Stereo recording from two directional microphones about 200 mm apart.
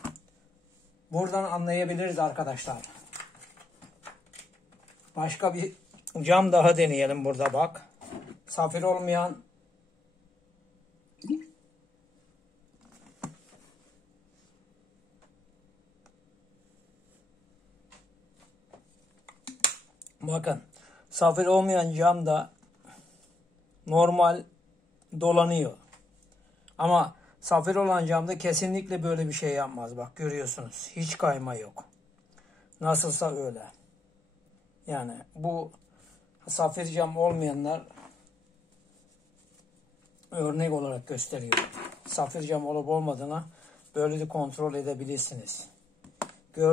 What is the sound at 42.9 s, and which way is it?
Speech, 5° left (ahead or behind).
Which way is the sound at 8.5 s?
20° left (ahead or behind).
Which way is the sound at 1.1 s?
15° left (ahead or behind).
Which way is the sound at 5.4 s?
20° left (ahead or behind).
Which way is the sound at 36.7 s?
20° left (ahead or behind).